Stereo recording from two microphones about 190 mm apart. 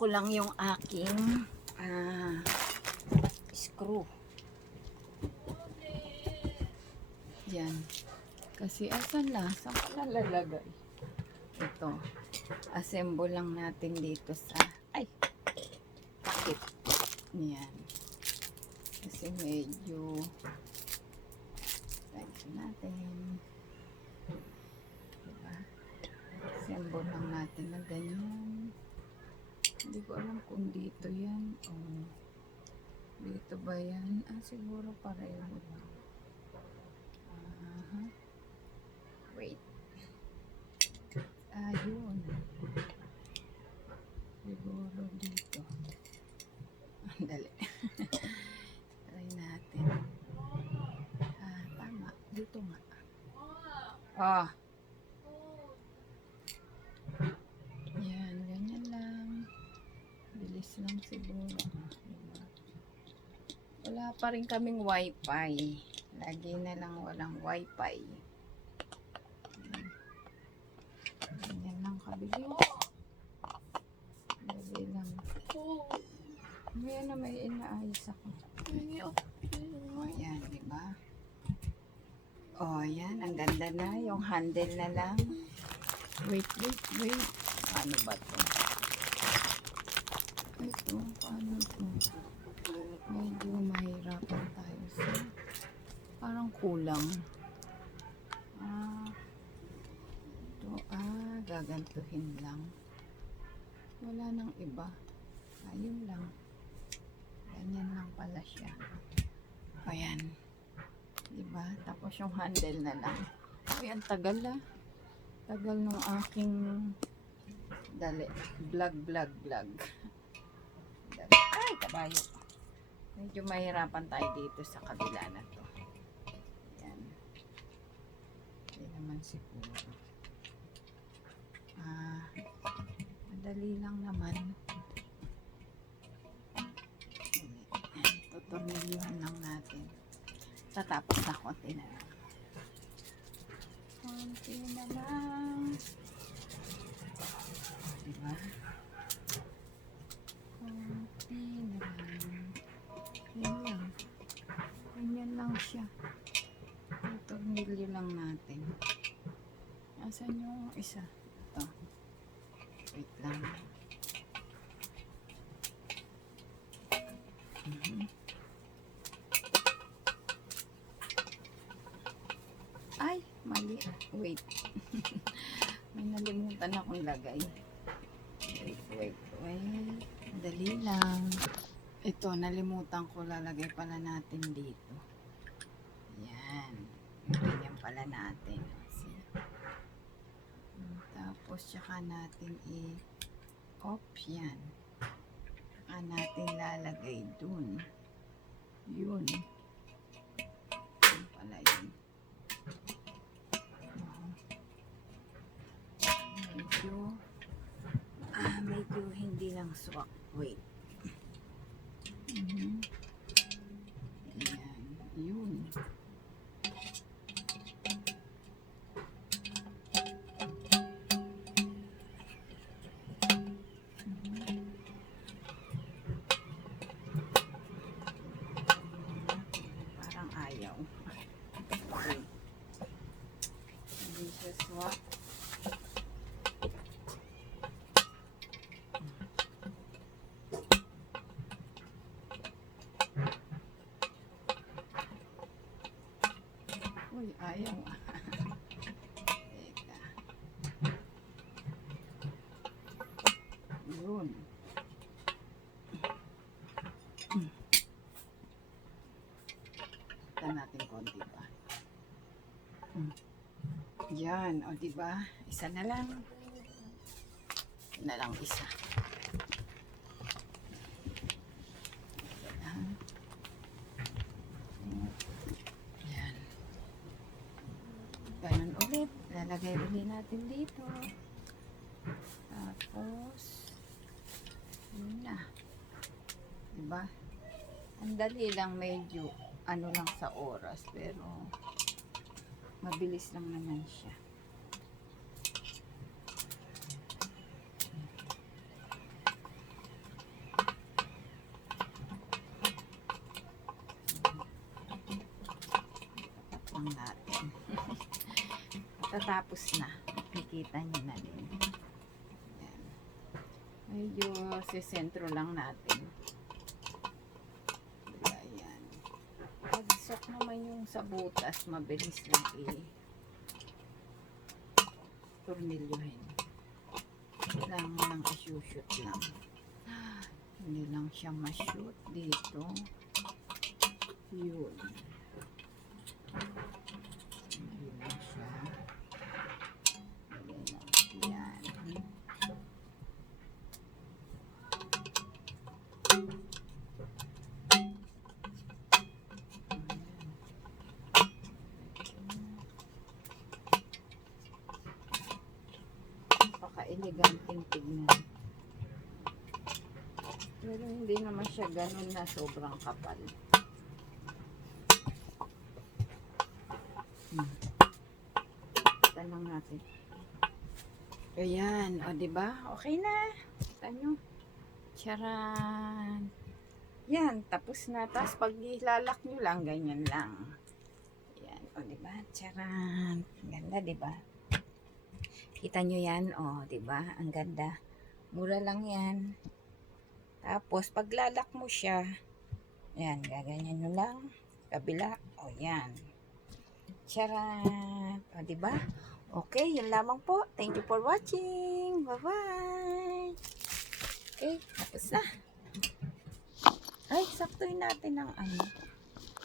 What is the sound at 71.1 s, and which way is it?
Vehicle, 5° left (ahead or behind).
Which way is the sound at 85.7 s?
10° left (ahead or behind).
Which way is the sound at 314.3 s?
Centre (ahead or behind).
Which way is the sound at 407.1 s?
20° right (ahead or behind).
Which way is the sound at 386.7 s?
15° right (ahead or behind).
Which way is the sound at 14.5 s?
Centre (ahead or behind).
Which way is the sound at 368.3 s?
5° right (ahead or behind).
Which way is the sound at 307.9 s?
Centre (ahead or behind).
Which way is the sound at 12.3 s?
5° left (ahead or behind).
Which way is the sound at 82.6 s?
Centre (ahead or behind).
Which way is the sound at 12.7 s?
5° right (ahead or behind).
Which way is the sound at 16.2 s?
10° left (ahead or behind).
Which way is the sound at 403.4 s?
Centre (ahead or behind).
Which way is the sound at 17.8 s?
Centre (ahead or behind).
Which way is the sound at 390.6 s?
15° right (ahead or behind).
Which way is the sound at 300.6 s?
5° right (ahead or behind).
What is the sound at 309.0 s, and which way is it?
Speech, centre (ahead or behind).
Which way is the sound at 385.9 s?
15° right (ahead or behind).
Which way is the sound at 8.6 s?
10° right (ahead or behind).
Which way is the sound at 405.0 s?
20° right (ahead or behind).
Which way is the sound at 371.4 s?
5° right (ahead or behind).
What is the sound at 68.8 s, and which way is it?
Typing, 5° left (ahead or behind).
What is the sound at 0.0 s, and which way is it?
Speech, 10° right (ahead or behind).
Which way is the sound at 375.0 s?
5° right (ahead or behind).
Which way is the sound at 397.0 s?
15° right (ahead or behind).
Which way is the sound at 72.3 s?
Centre (ahead or behind).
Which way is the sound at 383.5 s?
20° right (ahead or behind).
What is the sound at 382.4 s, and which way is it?
Speech, 5° left (ahead or behind).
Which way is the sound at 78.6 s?
10° left (ahead or behind).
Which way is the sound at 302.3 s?
10° right (ahead or behind).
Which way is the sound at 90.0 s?
Centre (ahead or behind).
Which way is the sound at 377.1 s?
5° left (ahead or behind).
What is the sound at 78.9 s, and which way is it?
Speech, 10° right (ahead or behind).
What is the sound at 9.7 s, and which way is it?
Speech, 10° left (ahead or behind).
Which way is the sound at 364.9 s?
5° right (ahead or behind).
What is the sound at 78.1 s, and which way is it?
Speech, 10° right (ahead or behind).